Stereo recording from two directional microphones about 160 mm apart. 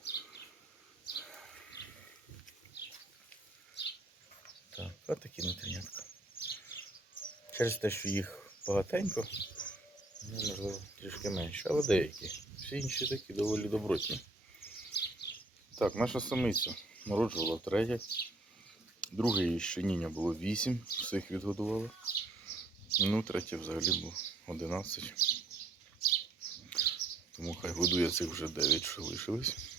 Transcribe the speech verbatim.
Так, отакі нутрінятка. Через те, що їх багатенько, можливо, трішки менше, але деякі. Всі інші такі доволі добротні. Так, наша самиця народжувала втретє. Друге її щеніня було вісім, всіх відгодували. Ну, третє взагалі було одинадцять. Тому хай годує цих вже дев'ять, що лишились.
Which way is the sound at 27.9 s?
15° left (ahead or behind).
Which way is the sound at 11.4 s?
5° left (ahead or behind).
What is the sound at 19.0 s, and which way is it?
Speech, 5° right (ahead or behind).